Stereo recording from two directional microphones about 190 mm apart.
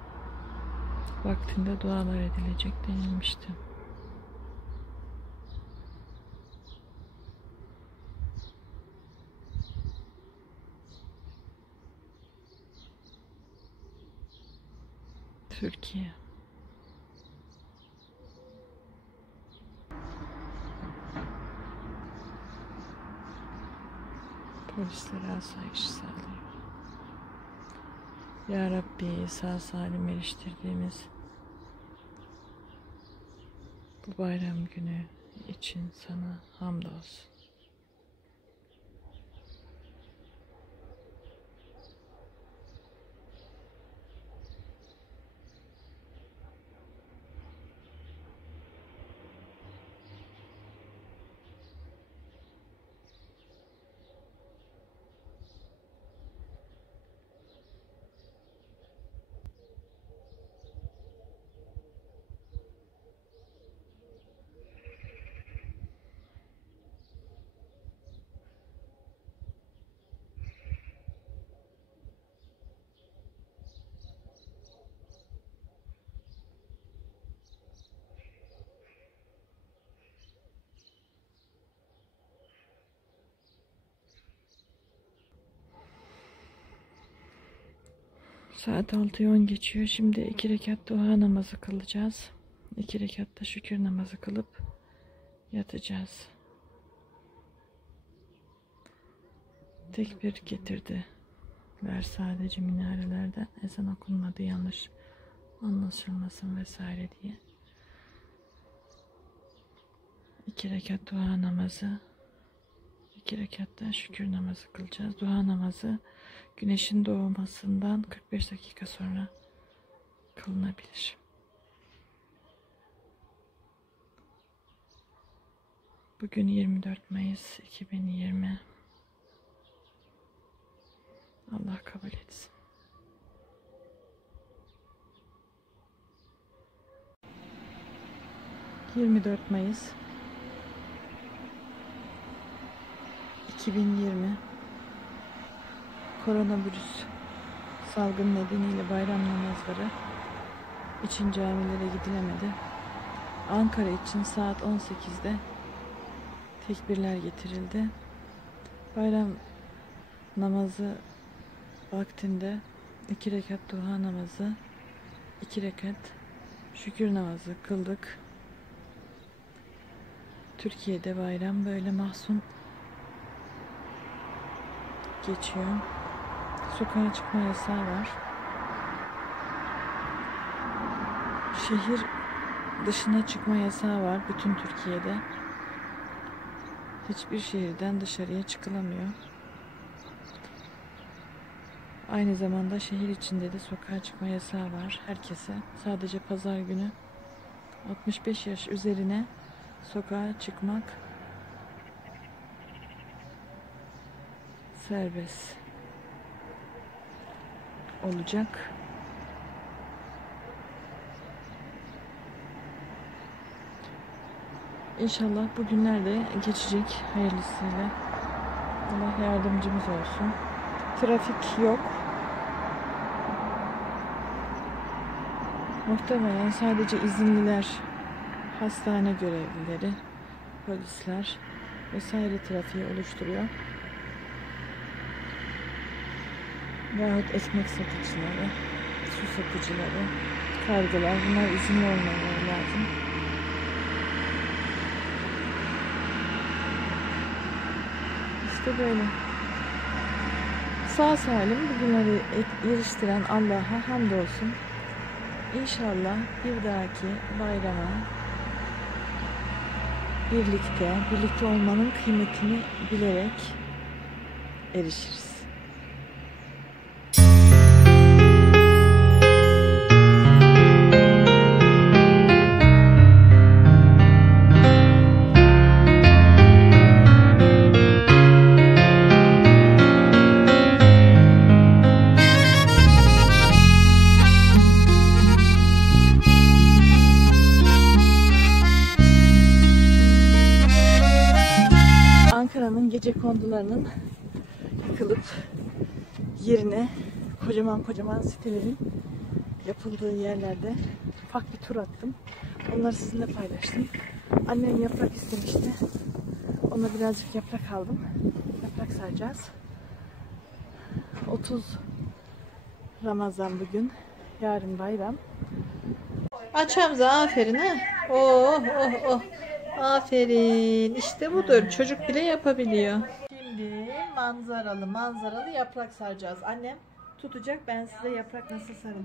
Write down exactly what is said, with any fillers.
vaktinde dualar edilecek denilmişti. Türkiye. Polislere asayiş sağlıyor. Ya Rabbi, sağ salim eriştirdiğimiz bu bayram günü için sana hamdolsun. Saat altıyı on geçiyor. Şimdi iki rekat dua namazı kılacağız. İki rekat da şükür namazı kılıp yatacağız. Tekbir getirdi. Ver sadece minarelerden ezan okunmadı, yanlış anlaşılmasın vesaire diye. İki rekat dua namazı, iki rekat da şükür namazı kılacağız. Dua namazı güneşin doğmasından kırk beş dakika sonra kılınabilir. Bugün yirmi dört Mayıs iki bin yirmi. Allah kabul etsin. yirmi dört Mayıs iki bin yirmi. Koronavirüs salgın nedeniyle bayram namazları için camilere gidilemedi. Ankara için saat on sekizde tekbirler getirildi. Bayram namazı vaktinde iki rekat duha namazı, iki rekat şükür namazı kıldık. Türkiye'de bayram böyle mahzun geçiyor. Sokağa çıkma yasağı var. Şehir dışına çıkma yasağı var bütün Türkiye'de. Hiçbir şehirden dışarıya çıkılamıyor. Aynı zamanda şehir içinde de sokağa çıkma yasağı var herkese. Sadece pazar günü altmış beş yaş üzerine sokağa çıkmak serbest olacak. İnşallah bu günler de geçecek hayırlısıyla. Allah yardımcımız olsun. Trafik yok. Muhtemelen sadece izinliler, hastane görevlileri, polisler vesaire trafiği oluşturuyor. Veyahut ekmek satıcıları, su satıcıları, kargolar, bunlar izinli olmaları lazım. İşte böyle. Sağ salim bugünleri eriştiren Allah'a hamdolsun. İnşallah bir dahaki bayrama birlikte, birlikte olmanın kıymetini bilerek erişiriz. Ankara'nın gecekondularının yıkılıp yerine kocaman kocaman sitelerin yapıldığı yerlerde ufak bir tur attım. Onları sizinle paylaştım. Annem yaprak istemişti. Ona birazcık yaprak aldım. Yaprak saracağız. otuz Ramazan bugün. Yarın bayram. Aç Hamza, aferin ha. Oh oh oh. Aferin. İşte budur. Çocuk bile yapabiliyor. Şimdi manzaralı manzaralı yaprak saracağız. Annem tutacak. Ben size yaprak nasıl sarılır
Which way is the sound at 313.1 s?
5° right (ahead or behind).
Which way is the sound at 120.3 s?
5° left (ahead or behind).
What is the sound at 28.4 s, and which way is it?
Speech, centre (ahead or behind).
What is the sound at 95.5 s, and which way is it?
Speech, 5° left (ahead or behind).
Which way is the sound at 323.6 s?
10° right (ahead or behind).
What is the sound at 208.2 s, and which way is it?
Speech, 5° left (ahead or behind).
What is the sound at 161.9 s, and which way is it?
Speech, 5° left (ahead or behind).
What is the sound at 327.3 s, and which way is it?
A woman's voice, 40° right (ahead or behind).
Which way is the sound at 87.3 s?
5° left (ahead or behind).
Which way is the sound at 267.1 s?
Centre (ahead or behind).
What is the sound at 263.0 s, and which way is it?
Speech, 30° left (ahead or behind).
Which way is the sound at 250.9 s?
5° left (ahead or behind).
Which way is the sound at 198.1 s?
5° left (ahead or behind).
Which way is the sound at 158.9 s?
5° left (ahead or behind).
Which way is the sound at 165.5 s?
5° left (ahead or behind).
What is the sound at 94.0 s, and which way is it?
Speech, 5° left (ahead or behind).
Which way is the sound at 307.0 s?
10° right (ahead or behind).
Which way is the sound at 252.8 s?
5° left (ahead or behind).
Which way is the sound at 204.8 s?
10° left (ahead or behind).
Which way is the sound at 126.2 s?
5° left (ahead or behind).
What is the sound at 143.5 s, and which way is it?
Speech, centre (ahead or behind).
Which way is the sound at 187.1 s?
5° left (ahead or behind).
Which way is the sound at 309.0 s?
5° right (ahead or behind).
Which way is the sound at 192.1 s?
5° left (ahead or behind).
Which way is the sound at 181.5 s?
Centre (ahead or behind).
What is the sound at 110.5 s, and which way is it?
Speech, 5° left (ahead or behind).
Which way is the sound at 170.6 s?
5° left (ahead or behind).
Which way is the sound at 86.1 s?
Centre (ahead or behind).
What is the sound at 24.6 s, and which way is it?
Speech, centre (ahead or behind).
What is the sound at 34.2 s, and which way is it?
Speech, centre (ahead or behind).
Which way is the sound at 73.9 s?
10° left (ahead or behind).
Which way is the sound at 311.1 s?
5° right (ahead or behind).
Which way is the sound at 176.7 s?
5° left (ahead or behind).